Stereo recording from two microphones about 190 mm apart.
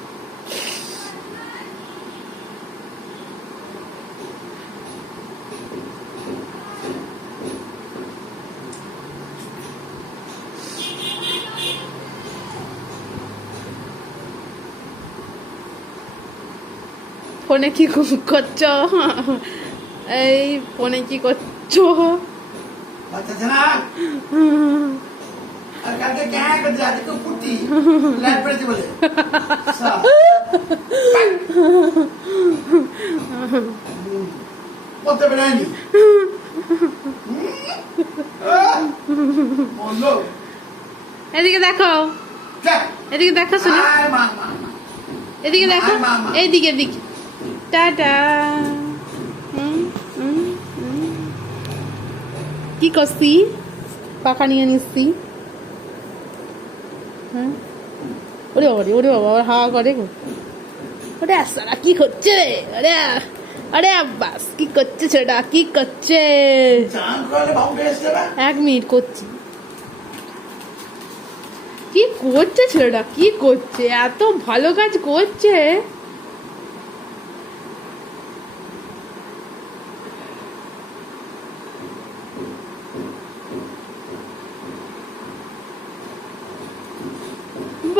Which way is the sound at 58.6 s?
25° right (ahead or behind).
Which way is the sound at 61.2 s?
20° right (ahead or behind).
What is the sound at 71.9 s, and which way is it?
Speech, 5° left (ahead or behind).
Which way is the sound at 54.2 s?
20° right (ahead or behind).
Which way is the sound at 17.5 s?
5° right (ahead or behind).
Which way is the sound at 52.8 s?
35° right (ahead or behind).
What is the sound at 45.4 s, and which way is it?
A woman's voice, centre (ahead or behind).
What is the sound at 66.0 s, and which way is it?
A woman's voice, 25° right (ahead or behind).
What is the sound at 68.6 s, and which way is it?
A woman's voice, 25° right (ahead or behind).